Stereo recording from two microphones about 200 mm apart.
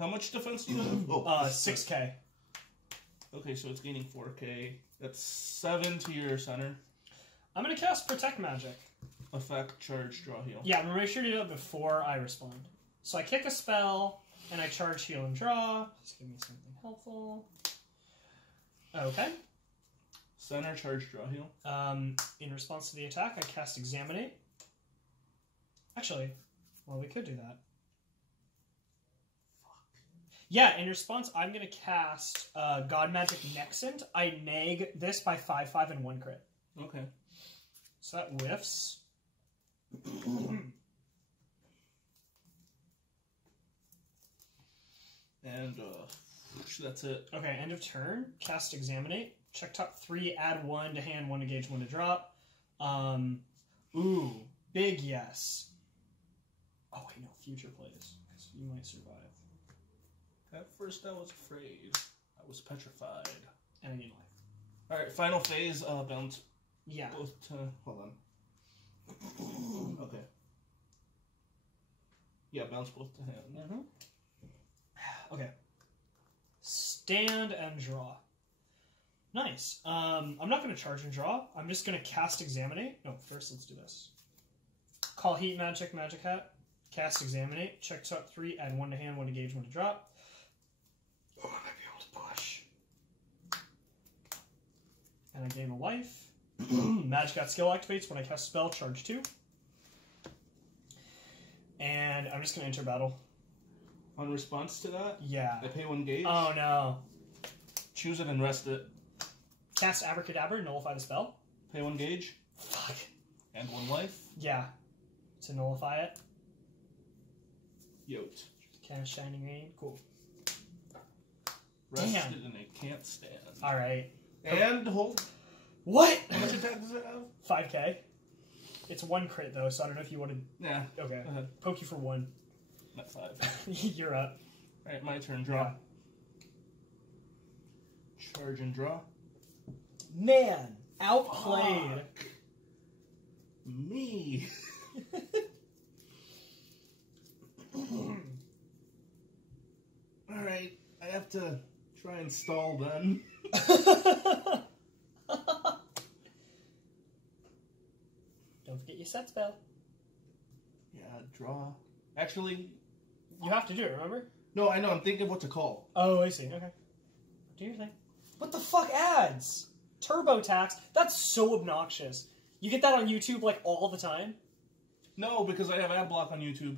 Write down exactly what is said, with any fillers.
How much defense do you have? Oh, uh, six K. Okay, so it's gaining four K. That's seven to your center. I'm going to cast Protect Magic. Effect, charge, draw, heal. Yeah, but make sure to do it before I respond. So I kick a spell, and I charge, heal, and draw. Just give me something helpful. Okay. Center, charge, draw, heal. Um, in response to the attack, I cast Examinate. Actually, well, we could do that. Yeah, in response, I'm going to cast uh, God Magic Nexent. I neg this by five, five, and one crit. Okay. So that whiffs. And uh, that's it. Okay, end of turn. Cast Examinate. Check top three, add one to hand, one to gauge, one to drop. Um, ooh, big yes. Oh, wait, no, future plays. Because you might survive. At first, I was afraid. I was petrified. And I need life. Alright, final phase, uh, bounce. Yeah. Both to... Hold on. Okay. Yeah, bounce both to hand. Mm-hmm. Okay. Stand and draw. Nice. Um, I'm not going to charge and draw. I'm just going to cast Examinate. No, first let's do this. Call Heat Magic, Magic Hat. Cast Examinate. Check top three, add one to hand, one to gauge, one to drop. Oh, I might be able to push. And I gain a life. Magic Hat skill activates when I cast spell, charge two. And I'm just going to enter battle. On response to that? Yeah. I pay one gauge? Oh, no. Choose it and rest it. Cast Abracadabra, nullify the spell. Pay one gauge. Fuck. And one life? Yeah. To nullify it. Yote. Cast Shining Rain. Cool. Rested Damn. And it can't stand. Alright. And hold. What? How much attack does it have? five K. It's one crit though, so I don't know if you want to. Yeah. Okay. Go ahead. Poke you for one. Not five. You're up. Alright, my turn. Draw. Yeah. Charge and draw. Man! Outplayed. Fuck. Me. Alright, I have to try and stall then. Don't forget your set spell. Yeah, draw. Actually... You have to do it, remember? No, I know, I'm thinking of what to call. Oh, I see, okay. Do your thing. What the fuck ads? Turbo tax? That's so obnoxious. You get that on YouTube, like, all the time? No, because I have ad block on YouTube.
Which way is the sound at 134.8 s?
40° left (ahead or behind).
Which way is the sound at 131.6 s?
25° right (ahead or behind).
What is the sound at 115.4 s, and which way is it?
Speech, 30° right (ahead or behind).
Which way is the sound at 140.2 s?
25° right (ahead or behind).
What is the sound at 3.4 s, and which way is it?
Speech, 35° left (ahead or behind).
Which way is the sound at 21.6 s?
30° right (ahead or behind).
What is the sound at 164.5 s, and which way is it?
A man's voice, 35° left (ahead or behind).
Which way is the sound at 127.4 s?
30° right (ahead or behind).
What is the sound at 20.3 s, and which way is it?
Speech, 40° left (ahead or behind).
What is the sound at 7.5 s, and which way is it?
Speech, 25° right (ahead or behind).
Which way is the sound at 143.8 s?
40° left (ahead or behind).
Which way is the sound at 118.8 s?
30° right (ahead or behind).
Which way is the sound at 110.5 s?
30° right (ahead or behind).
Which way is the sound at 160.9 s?
30° left (ahead or behind).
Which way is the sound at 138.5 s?
35° left (ahead or behind).